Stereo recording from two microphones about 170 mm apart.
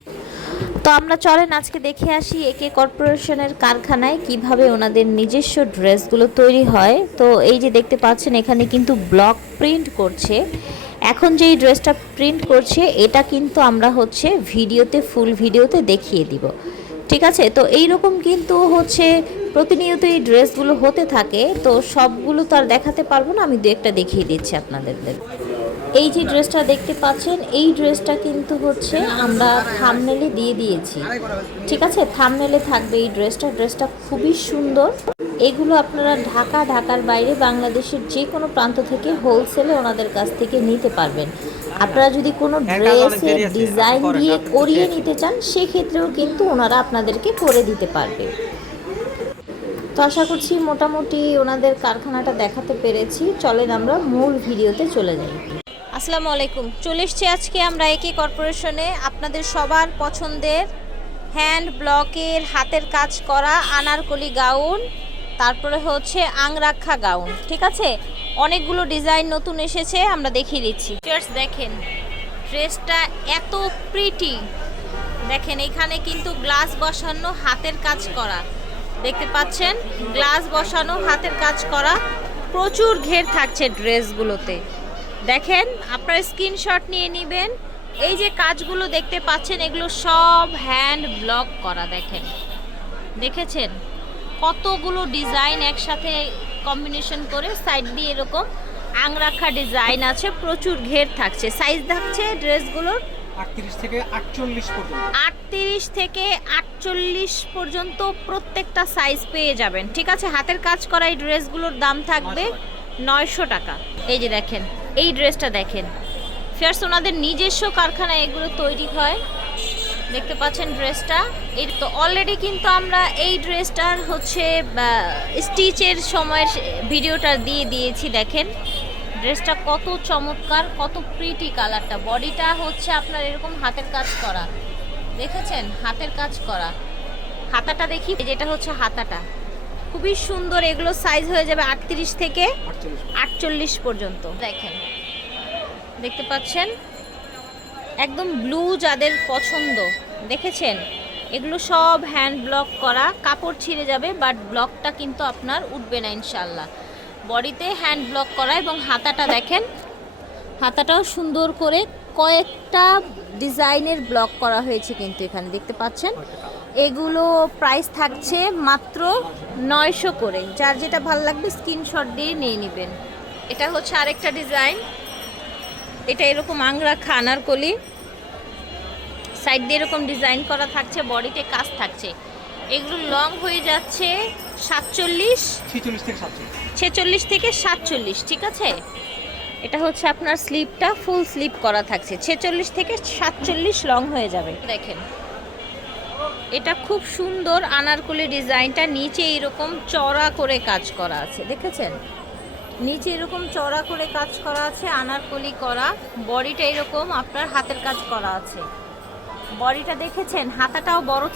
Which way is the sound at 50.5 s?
25° left (ahead or behind).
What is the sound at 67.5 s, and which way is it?
Speech, 10° right (ahead or behind).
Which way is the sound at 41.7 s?
25° left (ahead or behind).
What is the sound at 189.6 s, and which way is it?
A woman's voice, 5° right (ahead or behind).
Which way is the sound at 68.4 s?
Centre (ahead or behind).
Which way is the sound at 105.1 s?
5° left (ahead or behind).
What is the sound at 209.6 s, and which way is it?
A woman's voice, 15° left (ahead or behind).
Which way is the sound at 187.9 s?
10° left (ahead or behind).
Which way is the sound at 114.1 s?
Centre (ahead or behind).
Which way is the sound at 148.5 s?
Centre (ahead or behind).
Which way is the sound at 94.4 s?
Centre (ahead or behind).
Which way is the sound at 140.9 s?
5° left (ahead or behind).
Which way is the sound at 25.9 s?
30° left (ahead or behind).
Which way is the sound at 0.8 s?
65° left (ahead or behind).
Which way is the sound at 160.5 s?
35° left (ahead or behind).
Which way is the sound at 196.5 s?
5° right (ahead or behind).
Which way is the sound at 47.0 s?
30° left (ahead or behind).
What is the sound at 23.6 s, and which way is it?
Speech, 55° left (ahead or behind).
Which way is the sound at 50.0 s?
25° left (ahead or behind).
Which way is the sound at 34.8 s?
25° left (ahead or behind).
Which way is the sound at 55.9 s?
Centre (ahead or behind).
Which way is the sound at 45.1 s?
25° left (ahead or behind).